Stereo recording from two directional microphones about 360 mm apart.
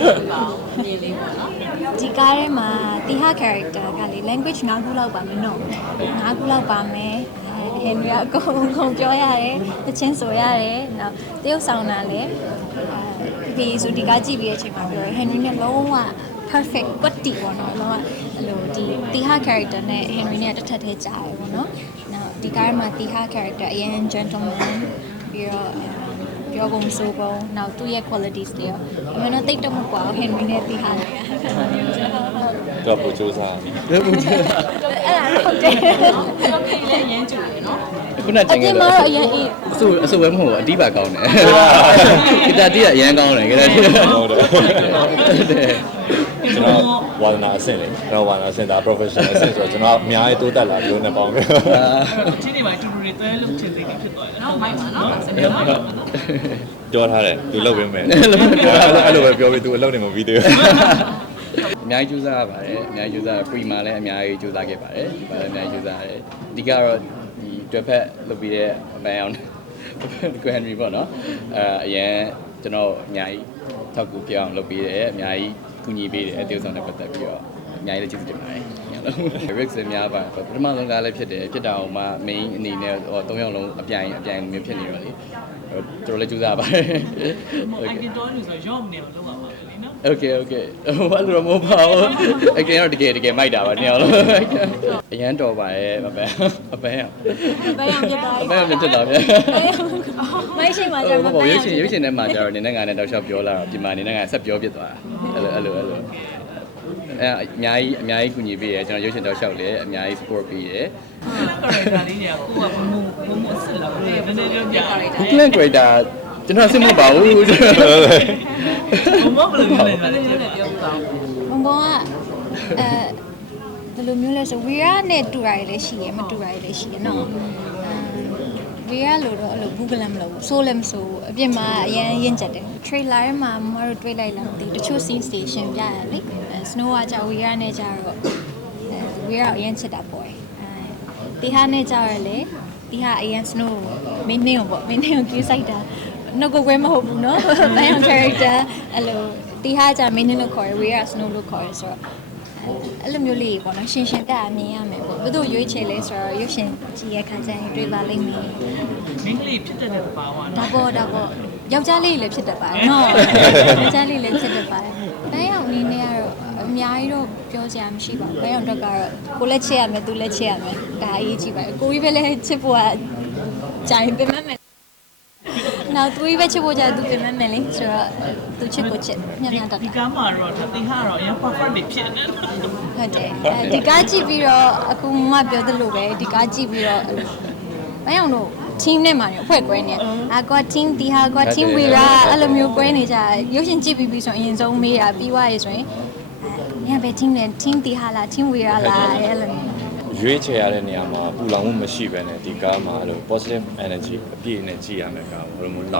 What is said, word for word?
ဒီကားထဲမှာတီဟာ character ကလေ language ၅ခုလောက်ပါမယ်နော်၅ခုလောက်ပါမယ်ဟန်ရီကအကုန်ကုန်ပြောရတယ်တချင်းဆိုရတယ်နောက်တရုပ်ဆောင်တာလည်းဒီဆိုဒီကားကြည့်ပြီးတဲ့အချိန်မှာပြောရဟန်ရီနဲ့လုံးဝ perfect ကွတ်တီပေါ့နော်လုံးဝအဲ့လိုဒီတီဟာ character နဲ့ဟန်ရီနဲ့တစ်ထပ်ထဲကြားရပေါ့နော်နောက်ဒီကားမှာတီဟာ character အရင် gentleman ပြီးတော့ပြောပုံဆိုပုံနောက်သူ့ရဲ့ qualities တွေရောအမှန်တော့တိတ်တော့မကွာဟန်ရီနဲ့တီဟာနဲ့တော့ပူချိုးစားတယ်ပူချိုးစားအဲ့ဒါဟုတ်တယ်ဟုတ်ကဲ့လည်းရမ်းကြည့်ရနော်ခုနကတင်ခဲ့တယ်အရင်အဆူအဆူဝဲမဟုတ်ဘူးအတိပါကောင်းတယ်ဂီတာတီးကအရင်ကောင်းတယ်ဂီတာတီးဟုတ်တယ်ဟုတ်တယ်ကျွန်တော်ဝါသနာအဆင့်လေကျွန်တော်ဝါသနာအဆင့်ဒါ professional အဆင့်ဆိုတော့ကျွန်တော်အများကြီးတိုးတက်လာပြီးတော့နေပေါင်းတယ်ဒီနေ့မှာတူတူတွေတွဲလို့ထင်သေးတယ်ဖြစ်သွားတယ်နော်မိုက်ပါနော်ဆက်ပြောပါနော်ပြောထားတယ်သူလုပ်ပေးမယ်အဲ့လိုပဲပြောပြီးသူအလုပ်နေမှာဗီဒီယိုအများကြီးကြိုးစားရပါတယ်အများကြီးကြိုးစားပရီမာလည်းအများကြီးကြိုးစားခဲ့ပါတယ်ဒါလည်းအများကြီးကြိုးစားရတယ်အဓိကတော့ဒီတွဲဖက်လုပ်ပြီးတဲ့အပန်းအောင်ကိုဟန်ရီပေါ့နော်အဲအရင်ကျွန်တော်အများကြီးထောက်ကူပြအောင်လုပ်ပြီးတယ်အများကြီးကူညီပေးတယ်တေးဆောင်နဲ့ပတ်သက်ပြီးတော့အများကြီးလည်းကျေးဇူးတင်ပါတယ်ညလုံး risk တွေများပါပထမဆုံးကားလည်းဖြစ်တယ်ဖြစ်တာအောင်မှ main အနေနဲ့ဟိုသုံးယောက်လုံးအပြိုင်အပြိုင်မျိုးဖြစ်နေတော့လေတော်တော်လေးကြိုးစားပါတယ်ဟုတ်ကဲ့အဲ့ဒီတော့လို့ဆိုရော့မနေအောင်လုပ်ပါပါလေနော်โอเคโอเคဘာလို့မဟုတ်ပါဘူးအကင်တော့တကယ်တကယ်မိုက်တာပါညလုံးအရန်တော်ပါရဲ့အပန်းအပန်းရအပန်းရဖြစ်တာအပန်းရဖြစ်တာဗျမိုက်ရှိမှကြာမှာရုပ်ရှင်ရုပ်ရှင်ထဲမှာကြာတော့နေနဲ့ငါနဲ့တောက်လျှောက်ပြောလာတော့ဒီမှာနေနဲ့ငါဆက်ပြောဖြစ်သွားတာအဲ့လိုအဲ့လိုအဲ့လိုအဲအများကြီးအများကြီးကူညီပေးရဲကျွန်တော်ရုပ်ရှင်တောက်လျှောက်လည်းအများကြီး support ပေးရဲcharacter လေးတွေကကိုကဘုံဘုံဘုံအစ်လာတယ်နည်းနည်းပြောပြရတယ် character ကျွန်တော်စစ်မပါဘူးဘုံဘဘယ်လိုပြောလဲပြောပြပါဘုံဘုံကအဲဘယ်လိုမျိုးလဲဆိုဝီရာနဲ့တူတာလည်းရှိရမတူတာလည်းရှိရနော်ဝီရာလို့တော့အဲ့လိုဘူးကလမ်မလို့ဆိုးလည်းမဆိုးအပြင်မှာအရင်ရင့်ကျက်တယ် trailer ထဲမှာမမတို့တွေ့လိုက်လားမသိတချို့ scene station ပြရလေ snow ကကြာဝီရာနဲ့ကြာတော့ဝီရာအရင်ချစ်တာပေါ့တီဟာနဲ့ကြာရလေတီဟာအရင် snow မင်းနေပေါ့မင်းနေကိုကြည့်ဆိုင်တာနှုတ်ကွဲမဟုတ်ဘူးเนาะဘယ်အောင် character အဲ့လိုတီဟာကြာမင်းနေလို့ခေါ်ရဝီရာ snow လို့ခေါ်ရဆိုတော့အဲ့လိုမျိုးလေးပေါ့နော်ရှင်ရှင်တက်အမြင်ရမယ်ပေါ့ဘယ်သူရွေးချယ်လဲဆိုတော့ရွေးရှင်ကြည့်ရခါကျရင်တွေ့ပါလိမ့်မယ်မင်းကလေးဖြစ်တဲ့ပါဝါနော်ဒါပေါ့ဒါပေါ့ယောက်ျားလေးလည်းဖြစ်တတ်ပါတယ်နော်ယောက်ျားလေးလည်းဖြစ်တတ်ပါတယ်ဘယ်အောင်အနေနဲ့ကတော့အများကြီးတော့ပြောစရာမရှိပါဘူးဘယ်အောင်တော့ကတော့ကိုလည်းချစ်ရမယ်သူလည်းချစ်ရမယ်ဒါအရေးကြီးပါတယ်ကိုကြီးပဲလည်းချစ်ဖို့ကကြိုင်ပြင်မဲ့မယ်နောက်သူကြီးပဲချစ်ဖို့ကြသူပြင်မဲ့မယ်လေဆိုတော့သူချစ်ကိုချစ်ညံ့ညံ့တတ်ဒီကားမှာတော့တီဟာတော့အရင် perfect တွေဖြစ်နေဟုတ်တယ်အဲဒီကားကြည့်ပြီးတော့အခုမှပြောသလိုပဲဒီကားကြည့်ပြီးတော့ဘယ်အောင်တော့ team နဲ့မှာနေအဖွဲ့ကွဲနေအာကွာ team တီဟာကွာ team ဝီရာအဲ့လိုမျိုးကွဲနေကြရုပ်ရှင်ကြည့်ပြီးပြီးဆိုရင်အရင်ဆုံးမေးတာပြီးွားရဆိုရင်ညဘယ် team လဲ team တီဟာလား team ဝီရာလားအဲ့လိုရွေးချယ်ရတဲ့နေရာမှာပူလောင်မှုမရှိဘဲနဲ့ဒီကားမှာအဲ့လို positive energy အပြည့်နဲ့ကြည့်ရမယ်ကားဘယ်လိုမျိုး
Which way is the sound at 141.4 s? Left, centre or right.
Left.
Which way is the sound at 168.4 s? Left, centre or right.
Left.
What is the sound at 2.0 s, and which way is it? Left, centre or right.
A woman's voice, centre.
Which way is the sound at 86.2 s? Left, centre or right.
Left.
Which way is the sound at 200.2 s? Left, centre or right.
Centre.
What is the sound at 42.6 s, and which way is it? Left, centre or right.
Speech, left.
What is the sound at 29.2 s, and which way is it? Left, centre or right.
Speech, left.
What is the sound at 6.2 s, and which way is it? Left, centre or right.
A woman's voice, centre.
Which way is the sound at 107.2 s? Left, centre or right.
Left.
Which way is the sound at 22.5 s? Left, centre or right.
Left.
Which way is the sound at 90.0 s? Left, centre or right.
Left.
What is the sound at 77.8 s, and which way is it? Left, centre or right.
Speech, left.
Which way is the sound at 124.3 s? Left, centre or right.
Centre.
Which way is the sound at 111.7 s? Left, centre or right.
Left.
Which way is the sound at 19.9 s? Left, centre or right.
Left.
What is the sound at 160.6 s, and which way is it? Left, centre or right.
A woman's voice, left.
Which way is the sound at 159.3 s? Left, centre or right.
Right.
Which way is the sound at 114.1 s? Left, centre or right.
Right.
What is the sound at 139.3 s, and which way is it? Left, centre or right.
A woman's voice, left.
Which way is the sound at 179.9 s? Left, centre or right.
Right.